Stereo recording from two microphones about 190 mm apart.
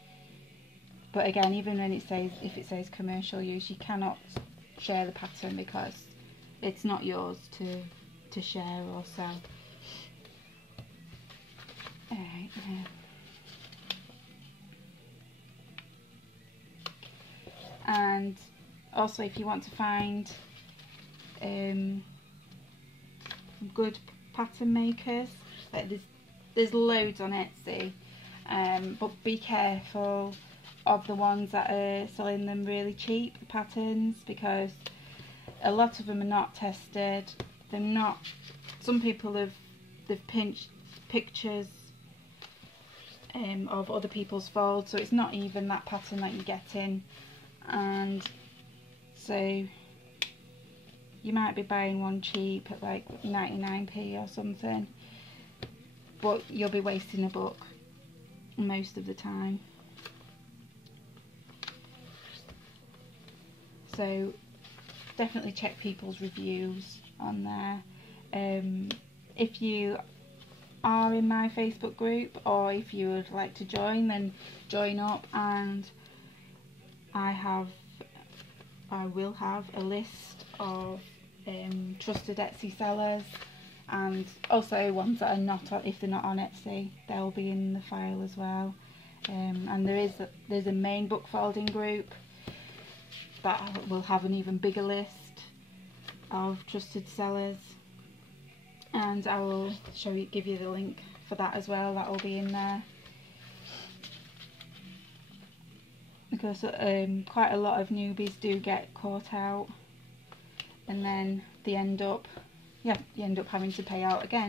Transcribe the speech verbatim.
But again, even when it says, if it says commercial use, you cannot share the pattern because it's not yours to to share or sell. Alright, now. And also, if you want to find um, good pattern makers, like there's there's loads on Etsy, um, but be careful of the ones that are selling them really cheap, the patterns, because a lot of them are not tested. They're not. Some people have they've pinched pictures um, of other people's folds, so it's not even that pattern that you're getting, and so you might be buying one cheap at like ninety-nine p or something, but you'll be wasting a book most of the time. So definitely check people's reviews on there. Um, if you are in my Facebook group, or if you would like to join, then join up, and I have I will have a list of um, trusted Etsy sellers, and also ones that are not on, if they're not on Etsy, they'll be in the file as well. Um, and there is a, there's a main book folding group that will have an even bigger list of trusted sellers, and I will show you, give you the link for that as well. That will be in there, because um, quite a lot of newbies do get caught out, and then they end up, yeah, you end up having to pay out again.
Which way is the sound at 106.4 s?
25° left (ahead or behind).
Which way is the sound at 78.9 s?
20° left (ahead or behind).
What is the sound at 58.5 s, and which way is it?
Speech, 20° left (ahead or behind).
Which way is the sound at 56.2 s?
20° left (ahead or behind).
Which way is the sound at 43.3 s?
25° left (ahead or behind).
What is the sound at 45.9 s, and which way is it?
Speech, 20° left (ahead or behind).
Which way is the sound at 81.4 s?
20° left (ahead or behind).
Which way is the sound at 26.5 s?
20° left (ahead or behind).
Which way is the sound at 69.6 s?
25° left (ahead or behind).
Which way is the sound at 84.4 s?
15° left (ahead or behind).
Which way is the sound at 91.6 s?
15° left (ahead or behind).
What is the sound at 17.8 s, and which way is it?
Speech, 15° left (ahead or behind).